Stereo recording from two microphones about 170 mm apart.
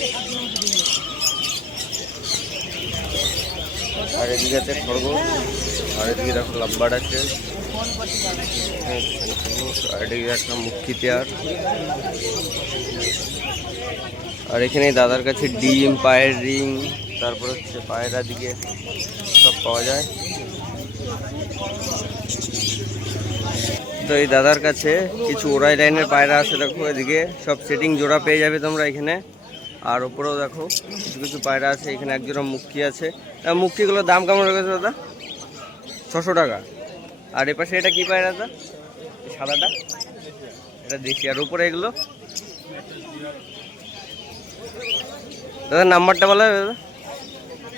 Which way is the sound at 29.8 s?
15° right (ahead or behind).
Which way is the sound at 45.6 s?
Centre (ahead or behind).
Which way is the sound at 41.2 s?
5° right (ahead or behind).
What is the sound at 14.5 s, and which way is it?
Speech, 5° left (ahead or behind).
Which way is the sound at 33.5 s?
15° right (ahead or behind).